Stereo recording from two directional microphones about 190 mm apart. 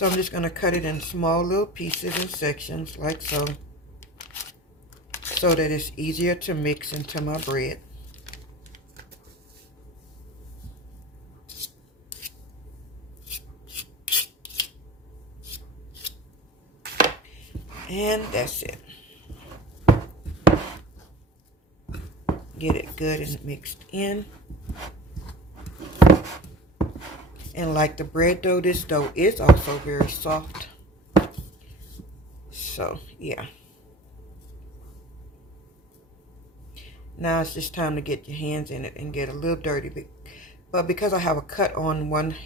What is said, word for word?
So I'm just going to cut it in small little pieces and sections like so, so that it's easier to mix into my bread. And that's it. Get it good and mixed in. And like the bread dough, this dough is also very soft. So, yeah. Now it's just time to get your hands in it and get a little dirty. But because I have a cut on one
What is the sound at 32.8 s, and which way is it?
Speech, 40° left (ahead or behind).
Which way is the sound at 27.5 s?
45° left (ahead or behind).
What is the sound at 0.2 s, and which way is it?
Speech, 45° left (ahead or behind).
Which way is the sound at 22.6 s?
35° left (ahead or behind).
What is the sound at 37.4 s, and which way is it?
Speech, 45° left (ahead or behind).